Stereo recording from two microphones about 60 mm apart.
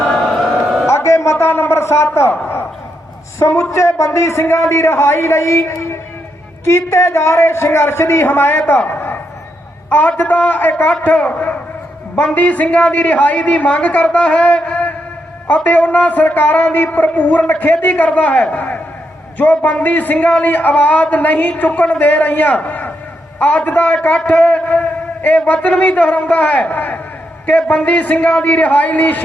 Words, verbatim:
ਅੱਗੇ ਮਤਾ ਨੰਬਰ ਸੱਤ, ਸਮੁੱਚੇ ਬੰਦੀ ਸਿੰਘਾਂ ਦੀ ਰਿਹਾਈ ਲਈ ਕੀਤੇ ਜਾ ਰਹੇ ਸੰਘਰਸ਼ ਦੀ ਹਮਾਇਤ। ਅੱਜ ਦਾ ਇਕੱਠ ਬੰਦੀ ਸਿੰਘਾਂ ਦੀ ਰਿਹਾਈ ਦੀ ਮੰਗ ਕਰਦਾ ਹੈ ਅਤੇ ਉਹਨਾਂ ਸਰਕਾਰਾਂ ਦੀ ਭਰਪੂਰ ਨਿਖੇਧੀ ਕਰਦਾ ਹੈ ਜੋ ਬੰਦੀ ਸਿੰਘਾਂ ਲਈ ਆਵਾਜ਼ ਨਹੀਂ ਚੁੱਕਣ ਦੇ ਰਹੀਆਂ। ਅੱਜ ਦਾ ਇਕੱਠ ਇਹ ਵਚਨ ਵੀ ਦੁਹਰਾਉਂਦਾ ਹੈ ਕਿ ਬੰਦੀ ਸਿੰਘਾਂ ਦੀ ਰਿਹਾਈ ਲਈ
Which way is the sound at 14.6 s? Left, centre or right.
Left.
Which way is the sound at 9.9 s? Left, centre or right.
Left.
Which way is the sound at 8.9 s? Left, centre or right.
Left.